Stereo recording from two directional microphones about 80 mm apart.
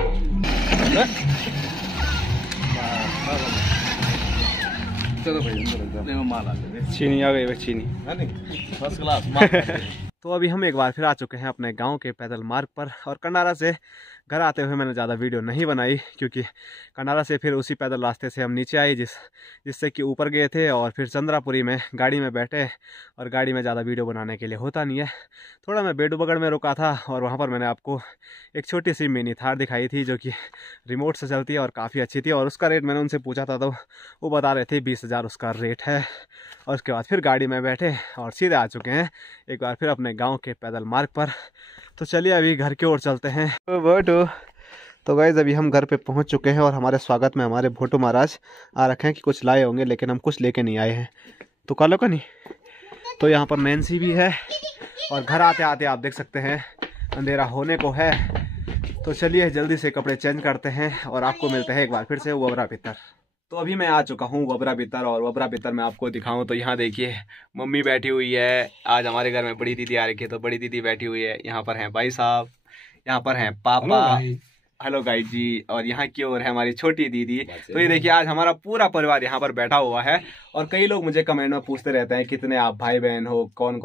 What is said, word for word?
चलो भाई माल आ गए, चीनी आ गई, चीनी फर्स्ट क्लास। तो अभी हम एक बार फिर आ चुके हैं अपने गांव के पैदल मार्ग पर, और कंडारा से घर आते हुए मैंने ज़्यादा वीडियो नहीं बनाई क्योंकि कंडारा से फिर उसी पैदल रास्ते से हम नीचे आए जिस जिससे कि ऊपर गए थे, और फिर चंद्रापुरी में गाड़ी में बैठे, और गाड़ी में ज़्यादा वीडियो बनाने के लिए होता नहीं है। थोड़ा मैं बेडूबगढ़ में रुका था और वहाँ पर मैंने आपको एक छोटी सी मिनी थार दिखाई थी जो कि रिमोट से चलती है और काफ़ी अच्छी थी, और उसका रेट मैंने उनसे पूछा था तो वो बता रहे थे बीस हज़ार उसका रेट है। और उसके बाद फिर गाड़ी में बैठे और सीधे आ चुके हैं एक बार फिर अपने गांव के पैदल मार्ग पर। तो चलिए अभी घर की ओर चलते हैं। भोटू, तो गाइस अभी हम घर पे पहुंच चुके हैं और हमारे स्वागत में हमारे भोटू महाराज आ रखे हैं कि कुछ लाए होंगे, लेकिन हम कुछ लेके नहीं आए हैं। तो कालो का नहीं, तो यहाँ पर नैन्सी भी है, और घर आते आते आप देख सकते हैं अंधेरा होने को है। तो चलिए जल्दी से कपड़े चेंज करते हैं और आपको मिलते हैं एक बार फिर से वबरा भीतर। तो अभी मैं आ चुका हूँ वबरा भीतर, और वबरा भीतर मैं आपको दिखाऊं तो यहाँ देखिए मम्मी बैठी हुई है। आज हमारे घर में बड़ी दीदी आ रखी है, तो बड़ी दीदी बैठी हुई है। यहाँ पर हैं भाई साहब, यहाँ पर हैं पापा, हेलो गाइस जी, और यहाँ की ओर है हमारी छोटी दीदी। तो ये देखिए आज हमारा पूरा परिवार यहाँ पर बैठा हुआ है। और कई लोग मुझे कमेंट में पूछते रहते हैं कितने आप भाई बहन हो, कौन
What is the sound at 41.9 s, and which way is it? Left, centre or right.
Speech, left.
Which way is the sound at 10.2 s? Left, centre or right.
Left.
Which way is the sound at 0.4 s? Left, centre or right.
Centre.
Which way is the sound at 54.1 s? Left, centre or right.
Left.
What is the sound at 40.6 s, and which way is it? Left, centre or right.
Speech, left.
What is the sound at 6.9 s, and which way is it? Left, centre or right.
Speech, centre.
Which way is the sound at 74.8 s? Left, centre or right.
Left.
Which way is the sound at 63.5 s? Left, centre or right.
Left.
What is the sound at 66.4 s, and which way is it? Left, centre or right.
Speech, centre.